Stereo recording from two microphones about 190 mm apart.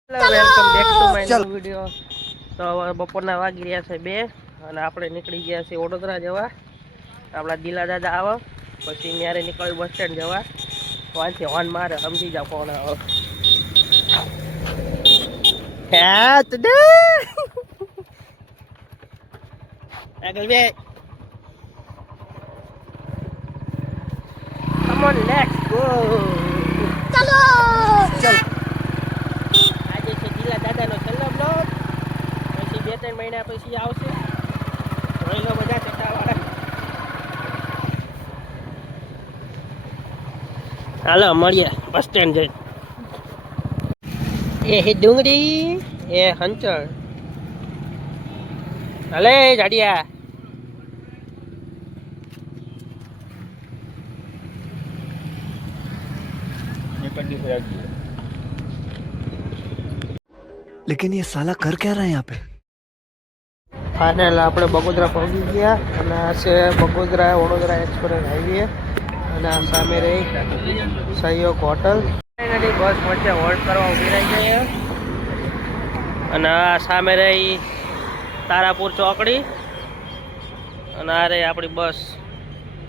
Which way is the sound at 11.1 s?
5° right (ahead or behind).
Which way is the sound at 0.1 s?
Centre (ahead or behind).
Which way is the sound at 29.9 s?
25° left (ahead or behind).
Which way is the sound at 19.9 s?
25° left (ahead or behind).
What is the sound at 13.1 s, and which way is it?
Speech, 35° right (ahead or behind).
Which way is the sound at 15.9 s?
10° left (ahead or behind).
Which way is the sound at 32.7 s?
25° left (ahead or behind).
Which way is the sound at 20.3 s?
45° left (ahead or behind).